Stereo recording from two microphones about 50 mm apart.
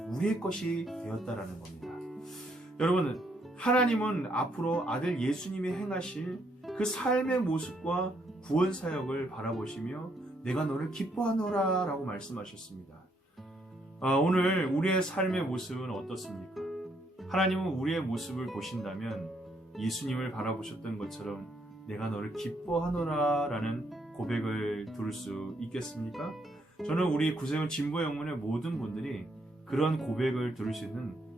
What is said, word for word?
우리의 것이 되었다라는 겁니다. 여러분, 하나님은 앞으로 아들 예수님이 행하실 그 삶의 모습과 구원 사역을 바라보시며 내가 너를 기뻐하노라 라고 말씀하셨습니다. 아, 오늘 우리의 삶의 모습은 어떻습니까? 하나님은 우리의 모습을 보신다면 예수님을 바라보셨던 것처럼 내가 너를 기뻐하노라 라는 고백을 들을 수 있겠습니까? 저는 우리 구세군 진보영문의 모든 분들이 그런 고백을 들을 수 있는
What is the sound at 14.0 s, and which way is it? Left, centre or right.
Speech, centre.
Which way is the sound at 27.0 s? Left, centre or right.
Centre.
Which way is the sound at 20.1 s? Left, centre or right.
Centre.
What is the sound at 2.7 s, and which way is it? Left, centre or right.
Speech, centre.